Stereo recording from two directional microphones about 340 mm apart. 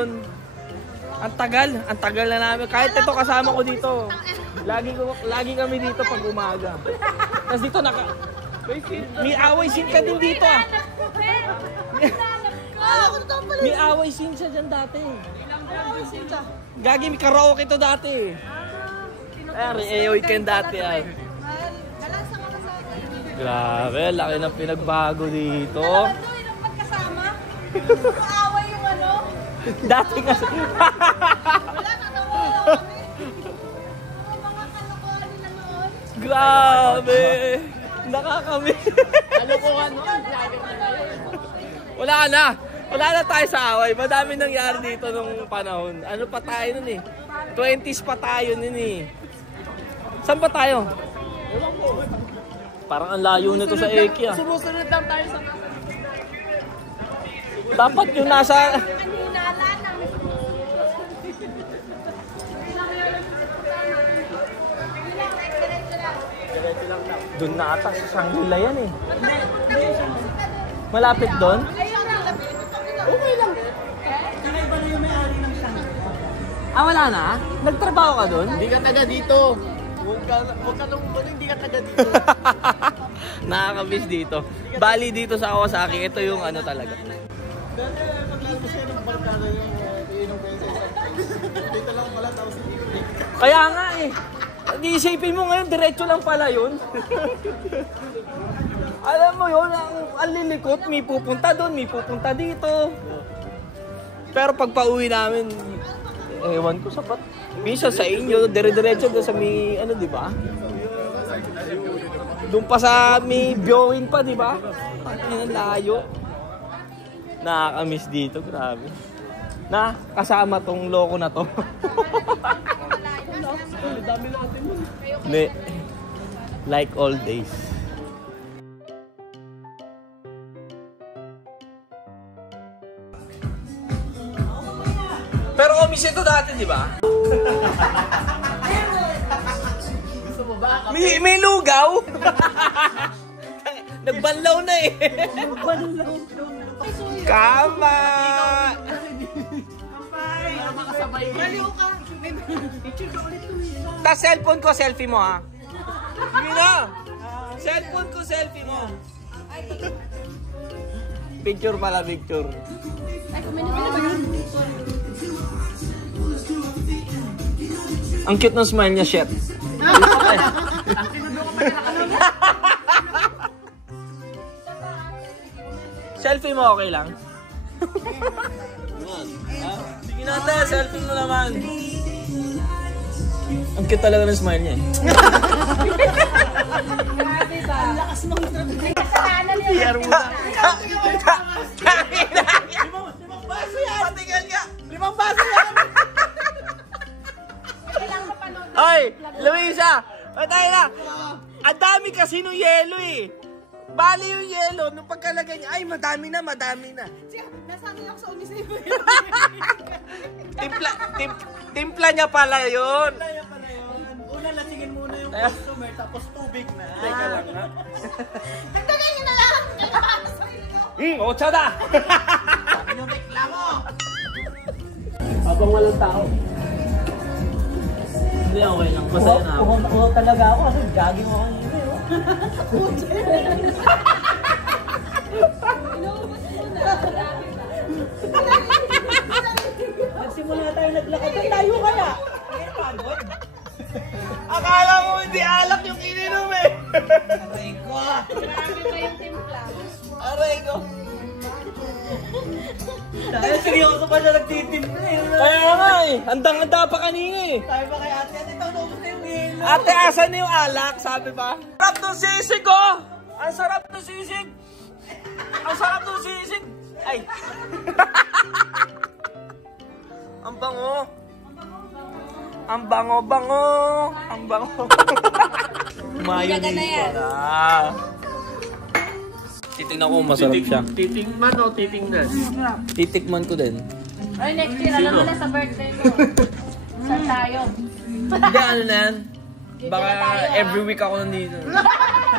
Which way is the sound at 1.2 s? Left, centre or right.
Centre.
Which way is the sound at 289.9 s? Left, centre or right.
Centre.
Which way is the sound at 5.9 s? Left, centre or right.
Right.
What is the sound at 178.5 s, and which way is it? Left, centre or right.
Music, centre.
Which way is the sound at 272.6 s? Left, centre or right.
Centre.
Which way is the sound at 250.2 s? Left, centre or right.
Centre.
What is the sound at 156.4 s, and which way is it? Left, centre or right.
Speech, right.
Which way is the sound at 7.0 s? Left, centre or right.
Centre.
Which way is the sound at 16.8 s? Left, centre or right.
Right.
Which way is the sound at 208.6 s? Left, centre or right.
Centre.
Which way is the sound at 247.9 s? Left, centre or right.
Left.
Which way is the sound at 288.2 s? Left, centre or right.
Centre.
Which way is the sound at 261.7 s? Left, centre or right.
Centre.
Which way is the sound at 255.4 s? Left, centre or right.
Centre.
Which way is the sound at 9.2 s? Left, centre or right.
Right.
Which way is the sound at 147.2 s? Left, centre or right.
Right.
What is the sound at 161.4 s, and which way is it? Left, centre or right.
Speech, centre.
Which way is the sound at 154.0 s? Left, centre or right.
Right.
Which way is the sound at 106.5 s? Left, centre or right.
Centre.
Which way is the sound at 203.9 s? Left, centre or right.
Centre.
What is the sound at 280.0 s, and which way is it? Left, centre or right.
A man's voice, right.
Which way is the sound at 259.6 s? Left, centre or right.
Centre.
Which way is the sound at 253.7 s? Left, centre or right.
Left.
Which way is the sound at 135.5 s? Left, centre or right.
Centre.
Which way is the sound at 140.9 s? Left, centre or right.
Centre.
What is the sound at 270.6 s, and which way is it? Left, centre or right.
Speech, centre.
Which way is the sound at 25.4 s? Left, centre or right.
Right.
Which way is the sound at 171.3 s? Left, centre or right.
Centre.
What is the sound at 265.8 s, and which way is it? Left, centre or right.
A man's voice, centre.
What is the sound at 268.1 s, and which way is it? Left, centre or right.
Snicker, centre.